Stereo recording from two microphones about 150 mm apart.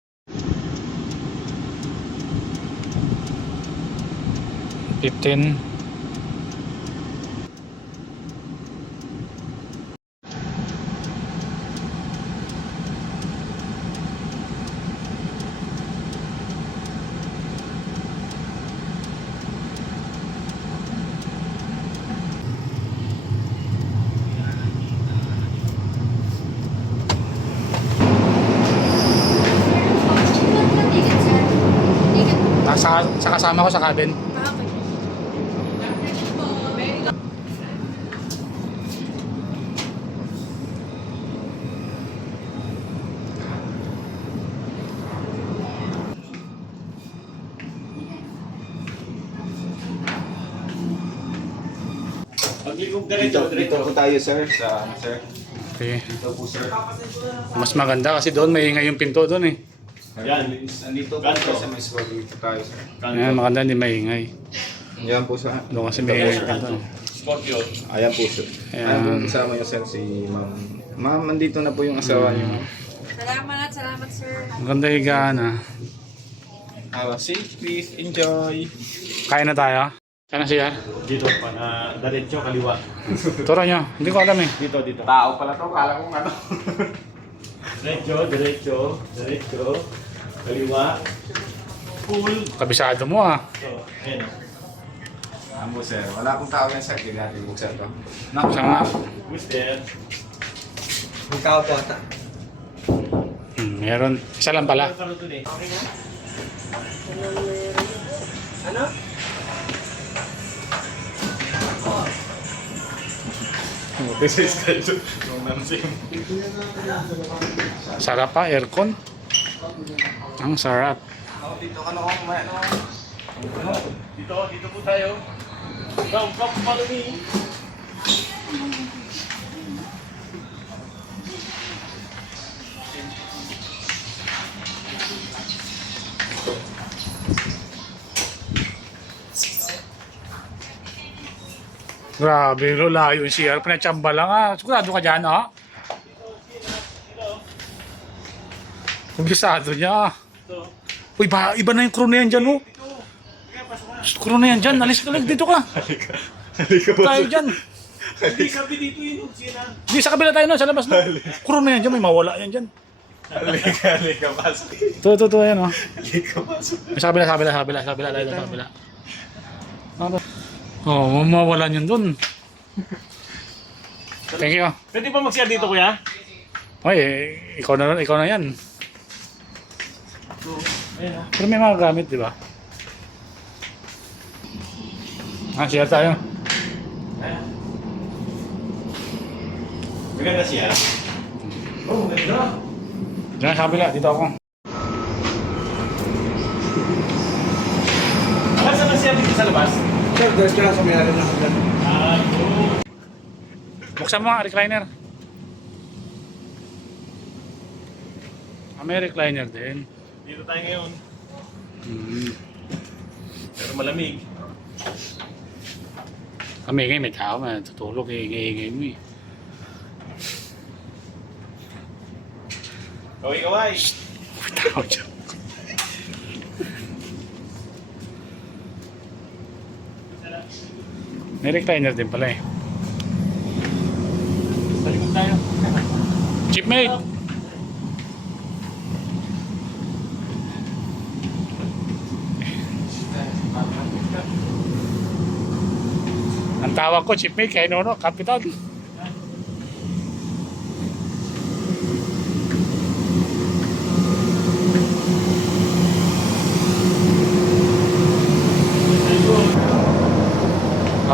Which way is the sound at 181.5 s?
15° left (ahead or behind).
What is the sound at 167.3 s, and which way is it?
Speech, 15° left (ahead or behind).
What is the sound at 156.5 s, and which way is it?
Speech, 90° right.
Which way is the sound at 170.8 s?
5° left (ahead or behind).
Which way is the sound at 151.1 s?
20° left (ahead or behind).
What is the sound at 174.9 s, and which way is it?
A man's voice, 15° left (ahead or behind).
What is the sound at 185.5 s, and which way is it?
Speech, 5° left (ahead or behind).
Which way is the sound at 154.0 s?
10° left (ahead or behind).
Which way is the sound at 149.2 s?
10° left (ahead or behind).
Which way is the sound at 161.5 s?
10° right (ahead or behind).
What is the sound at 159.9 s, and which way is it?
Speech, 5° left (ahead or behind).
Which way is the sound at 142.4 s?
25° left (ahead or behind).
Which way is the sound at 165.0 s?
30° left (ahead or behind).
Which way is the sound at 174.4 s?
5° right (ahead or behind).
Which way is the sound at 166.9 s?
30° left (ahead or behind).